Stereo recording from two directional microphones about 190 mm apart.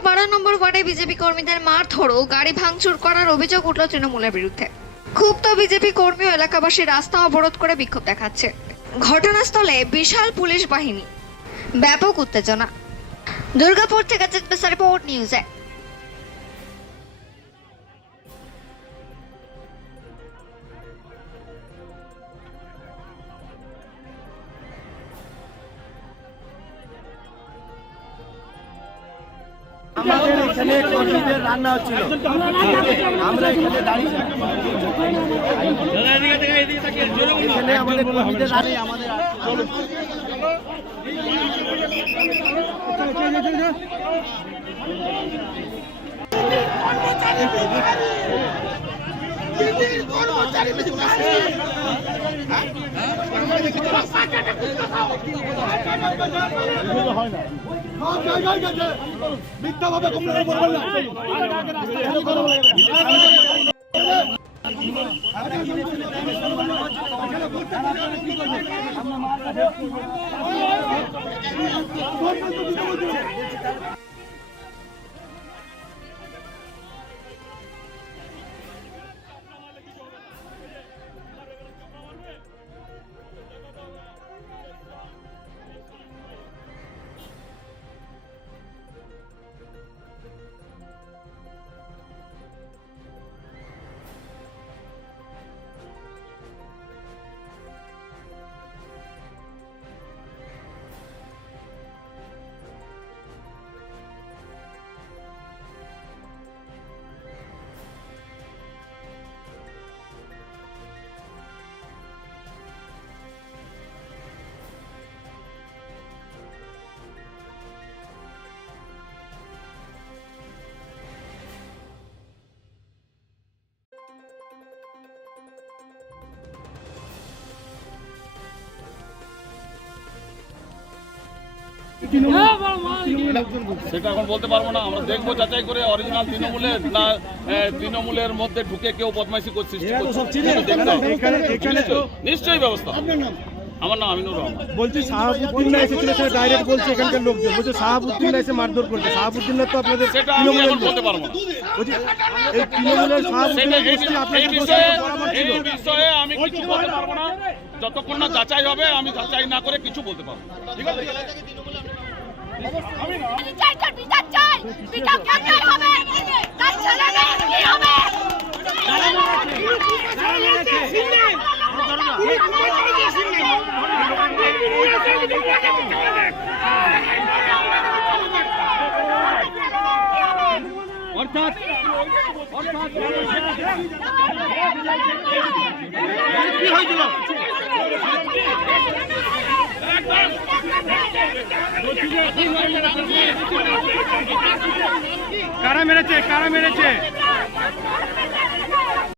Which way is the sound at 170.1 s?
50° right (ahead or behind).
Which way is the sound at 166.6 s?
15° right (ahead or behind).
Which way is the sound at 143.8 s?
5° right (ahead or behind).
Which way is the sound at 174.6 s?
55° right (ahead or behind).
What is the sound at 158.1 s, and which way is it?
Speech, centre (ahead or behind).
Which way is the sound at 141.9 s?
10° right (ahead or behind).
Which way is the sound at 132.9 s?
30° right (ahead or behind).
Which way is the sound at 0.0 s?
45° left (ahead or behind).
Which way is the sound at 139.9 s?
50° left (ahead or behind).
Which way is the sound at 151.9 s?
30° left (ahead or behind).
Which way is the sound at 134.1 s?
5° right (ahead or behind).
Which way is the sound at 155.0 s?
5° left (ahead or behind).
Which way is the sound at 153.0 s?
10° left (ahead or behind).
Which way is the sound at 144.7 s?
10° left (ahead or behind).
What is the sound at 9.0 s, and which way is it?
A woman's voice, 50° left (ahead or behind).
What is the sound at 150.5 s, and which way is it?
A man's voice, centre (ahead or behind).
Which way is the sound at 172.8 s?
45° right (ahead or behind).